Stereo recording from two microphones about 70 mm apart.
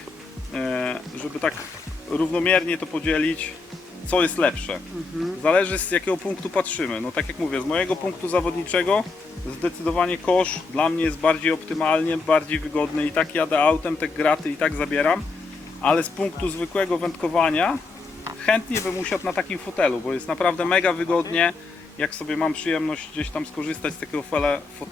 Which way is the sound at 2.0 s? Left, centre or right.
Centre.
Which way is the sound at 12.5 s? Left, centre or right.
Centre.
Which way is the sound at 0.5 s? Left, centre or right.
Centre.